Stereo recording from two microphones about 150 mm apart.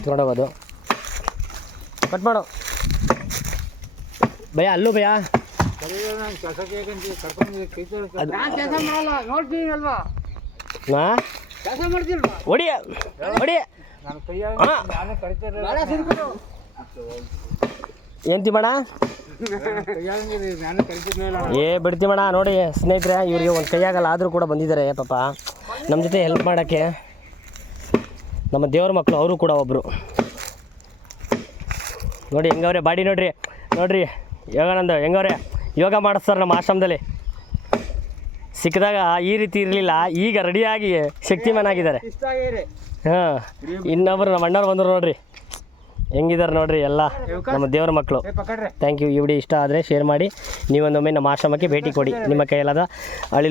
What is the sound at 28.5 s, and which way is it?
A man's voice, 55° left (ahead or behind).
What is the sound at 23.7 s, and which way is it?
Speech, 20° left (ahead or behind).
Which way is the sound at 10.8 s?
50° left (ahead or behind).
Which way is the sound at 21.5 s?
40° left (ahead or behind).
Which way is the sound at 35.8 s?
50° left (ahead or behind).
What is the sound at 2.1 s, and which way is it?
Speech, 25° left (ahead or behind).